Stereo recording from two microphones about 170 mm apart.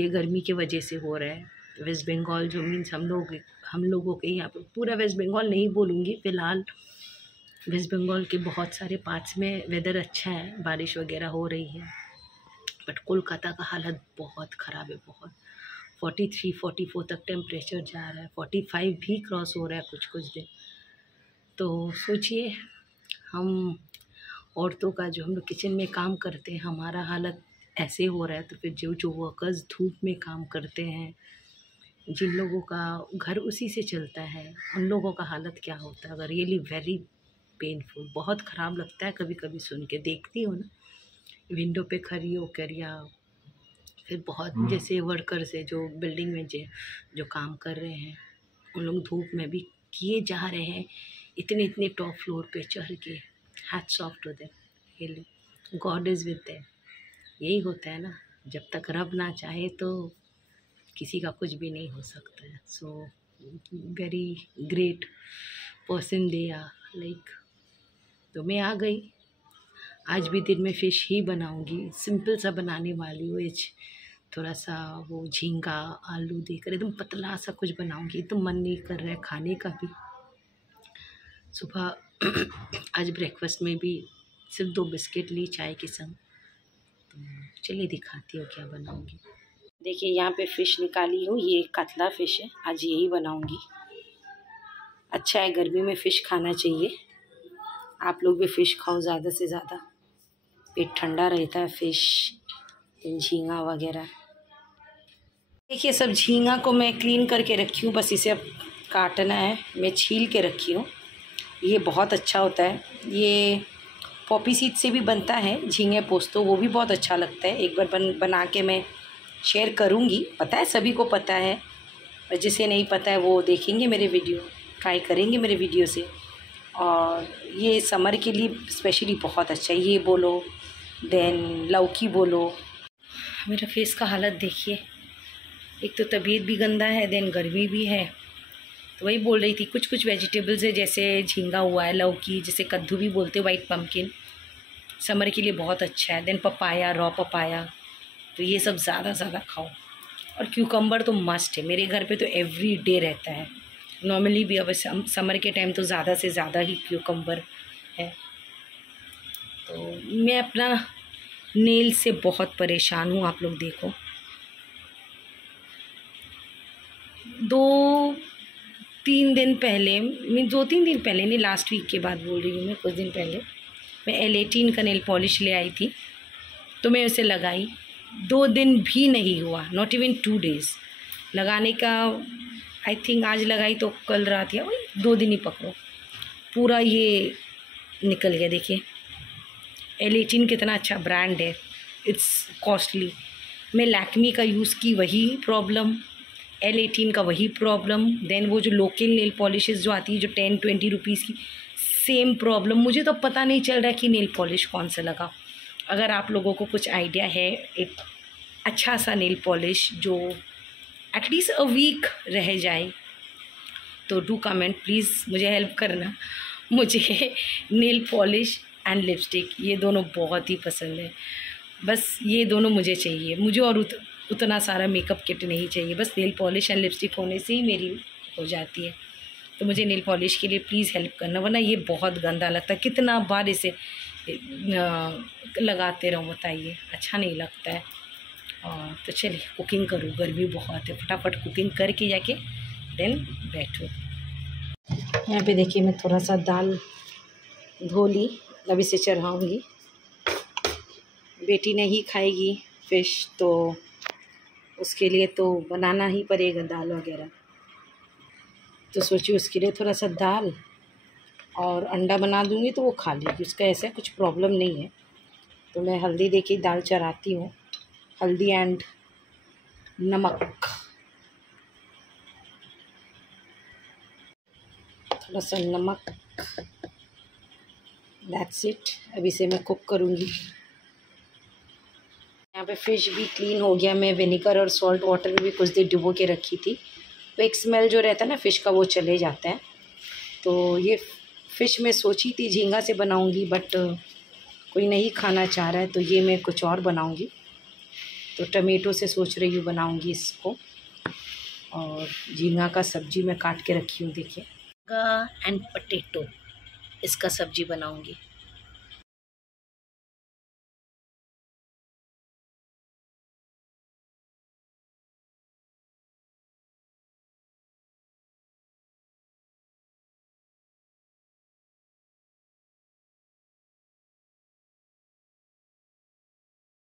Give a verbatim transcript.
ये गर्मी की वजह से हो रहा है। वेस्ट बंगाल जो मीन्स हम लोग हम लोगों के यहाँ पे, पूरा वेस्ट बंगाल नहीं बोलूँगी, फ़िलहाल वेस्ट बंगाल के बहुत सारे पार्ट्स में वेदर अच्छा है, बारिश वगैरह हो रही है। बट कोलकाता का हालत बहुत ख़राब है, बहुत तैंतालीस चौवालीस तक टेम्परेचर जा रहा है, पैंतालीस भी क्रॉस हो रहा है कुछ कुछ दिन। तो सोचिए हम औरतों का, जो हम लोग किचन में काम करते हैं, हमारा हालत ऐसे हो रहा है, तो फिर जो जो वर्कर्स धूप में काम करते हैं, जिन लोगों का घर उसी से चलता है, उन लोगों का हालत क्या होता है। अगर रियली वेरी पेनफुल, बहुत ख़राब लगता है कभी कभी सुन के। देखती हो ना, विंडो पे खड़ी हो कर, या फिर बहुत जैसे वर्कर्स है जो बिल्डिंग में जो जो काम कर रहे हैं, उन लोग धूप में भी किए जा रहे हैं, इतने इतने टॉप फ्लोर पे चढ़ के। Hats off to them, really God is with them. यही होता है ना, जब तक रब ना चाहे तो किसी का कुछ भी नहीं हो सकता है। So very great person they are like. तो मैं आ गई, आज भी दिन में फ़िश ही बनाऊंगी, सिंपल सा बनाने वाली हूँ। थोड़ा सा वो झींगा आलू देकर एकदम पतला सा कुछ बनाऊंगी, एकदम तो मन नहीं कर रहा है खाने का भी। सुबह आज ब्रेकफास्ट में भी सिर्फ दो बिस्किट ली चाय के संग। तो चलिए दिखाती हूँ क्या बनाऊंगी। देखिए यहाँ पे फ़िश निकाली हूँ, ये कतला फ़िश है, आज यही बनाऊंगी। अच्छा है, गर्मी में फ़िश खाना चाहिए। आप लोग भी फ़िश खाओ ज़्यादा से ज़्यादा, पेट ठंडा रहता है। फ़िश, झींगा वगैरह। देखिए सब झींगा को मैं क्लीन करके रखी हूँ, बस इसे अब काटना है। मैं छील के रखी हूँ, ये बहुत अच्छा होता है। ये पॉपी सीड से भी बनता है झींगे पोस्तो, वो भी बहुत अच्छा लगता है। एक बार बन बना के मैं शेयर करूँगी, पता है सभी को पता है, और जिसे नहीं पता है वो देखेंगे मेरे वीडियो, ट्राई करेंगे मेरे वीडियो से। और ये समर के लिए स्पेशली बहुत अच्छा है। ये बोलो, देन लौकी बोलो। मेरा फेस का हालत देखिए, एक तो तबीयत भी गंदा है, देन गर्मी भी है। तो वही बोल रही थी, कुछ कुछ वेजिटेबल्स है जैसे झींगा हुआ है, लौकी, जैसे कद्दू भी बोलते हैं, वाइट पम्पकिन, समर के लिए बहुत अच्छा है। देन पपाया, रॉ पपाया, तो ये सब ज़्यादा ज़्यादा खाओ। और क्यूकम्बर तो मस्ट है, मेरे घर पे तो एवरी डे रहता है। नॉर्मली भी अब समर के टाइम तो ज़्यादा से ज़्यादा ही क्यूकम्बर है। तो मैं अपना नेल से बहुत परेशान हूँ, आप लोग देखो, दो तीन दिन पहले, मैं दो तीन दिन पहले नहीं, लास्ट वीक के बाद बोल रही हूँ मैं, कुछ दिन पहले मैं एल एटीन का नेल पॉलिश ले आई थी, तो मैं उसे लगाई, दो दिन भी नहीं हुआ, नॉट इवन टू डेज़ लगाने का। आई थिंक आज लगाई तो कल रात या वही दो दिन ही पकड़ो, पूरा ये निकल गया। देखिए एल एटीन कितना अच्छा ब्रांड है, इट्स कॉस्टली। मैं लैक्मी का यूज़ की, वही प्रॉब्लम, एल एटीन का वही प्रॉब्लम, देन वो जो लोकल नेल पॉलिशेस जो आती है जो टेन ट्वेंटी रुपीज़ की, सेम प्रॉब्लम। मुझे तो पता नहीं चल रहा कि नेल पॉलिश कौन सा लगा। अगर आप लोगों को कुछ आइडिया है एक अच्छा सा नेल पॉलिश जो एटलीस्ट अ वीक रह जाए, तो डू कमेंट प्लीज़, मुझे हेल्प करना। मुझे नेल पॉलिश एंड लिपस्टिक ये दोनों बहुत ही पसंद है, बस ये दोनों मुझे चाहिए। मुझे और उत, उतना सारा मेकअप किट नहीं चाहिए, बस नेल पॉलिश एंड लिपस्टिक होने से ही मेरी हो जाती है। तो मुझे नेल पॉलिश के लिए प्लीज़ हेल्प करना, वरना ये बहुत गंदा लगता है। कितना बार इसे लगाते रहो बताइए, अच्छा नहीं लगता है। और तो चलिए कुकिंग करूँ, गर्मी बहुत है, फटाफट कुकिंग करके जाके देन बैठो। यहाँ पे देखिए मैं थोड़ा सा दाल धो ली, अब इसे चढ़ाऊँगी। बेटी नहीं खाएगी फ़िश, तो उसके लिए तो बनाना ही पड़ेगा दाल वगैरह। तो सोचिए उसके लिए थोड़ा सा दाल और अंडा बना दूँगी तो वो खा लेगी, उसका ऐसा कुछ प्रॉब्लम नहीं है। तो मैं हल्दी देके दाल चढ़ाती हूँ, हल्दी एंड नमक। थोड़ा सा नमक, दैट्स इट। अब इसे मैं कुक करूँगी। यहाँ पे फ़िश भी क्लीन हो गया, मैं विनेगर और सॉल्ट वाटर में भी कुछ देर डुबो के रखी थी, तो एक स्मेल जो रहता है ना फ़िश का वो चले जाता है। तो ये फ़िश मैं सोची थी झींगा से बनाऊँगी, बट कोई नहीं खाना चाह रहा है, तो ये मैं कुछ और बनाऊँगी। तो टमेटो से सोच रही हूँ बनाऊँगी इसको, और झींगा का सब्जी मैं काट के रखी हूँ, देखिए एंड पटेटो, इसका सब्जी बनाऊँगी।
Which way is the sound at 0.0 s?
5° right (ahead or behind).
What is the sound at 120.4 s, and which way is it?
Speech, 5° right (ahead or behind).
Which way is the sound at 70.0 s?
10° right (ahead or behind).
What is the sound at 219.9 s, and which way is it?
Speech, 5° right (ahead or behind).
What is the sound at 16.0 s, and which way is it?
Speech, 10° right (ahead or behind).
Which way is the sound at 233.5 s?
Centre (ahead or behind).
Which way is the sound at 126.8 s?
20° left (ahead or behind).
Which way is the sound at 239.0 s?
10° right (ahead or behind).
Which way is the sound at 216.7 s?
5° right (ahead or behind).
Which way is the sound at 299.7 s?
20° left (ahead or behind).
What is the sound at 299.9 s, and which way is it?
Speech, 5° left (ahead or behind).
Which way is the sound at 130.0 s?
15° left (ahead or behind).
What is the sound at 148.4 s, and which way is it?
Speech, 5° right (ahead or behind).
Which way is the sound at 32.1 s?
10° right (ahead or behind).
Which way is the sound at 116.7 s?
5° right (ahead or behind).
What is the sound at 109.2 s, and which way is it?
Speech, centre (ahead or behind).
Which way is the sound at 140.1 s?
5° right (ahead or behind).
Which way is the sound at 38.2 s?
10° right (ahead or behind).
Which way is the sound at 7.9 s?
10° right (ahead or behind).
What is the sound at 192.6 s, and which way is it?
Speech, 5° right (ahead or behind).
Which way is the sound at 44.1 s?
15° right (ahead or behind).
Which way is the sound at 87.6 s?
5° right (ahead or behind).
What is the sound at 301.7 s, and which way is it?
Speech, 20° left (ahead or behind).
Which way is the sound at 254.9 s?
10° left (ahead or behind).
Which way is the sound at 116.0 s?
20° left (ahead or behind).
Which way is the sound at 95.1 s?
Centre (ahead or behind).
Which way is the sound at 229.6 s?
5° right (ahead or behind).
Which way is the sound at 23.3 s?
10° right (ahead or behind).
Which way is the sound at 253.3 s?
5° right (ahead or behind).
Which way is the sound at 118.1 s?
20° left (ahead or behind).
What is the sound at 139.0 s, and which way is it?
Speech, 5° right (ahead or behind).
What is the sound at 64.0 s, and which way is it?
Speech, 10° right (ahead or behind).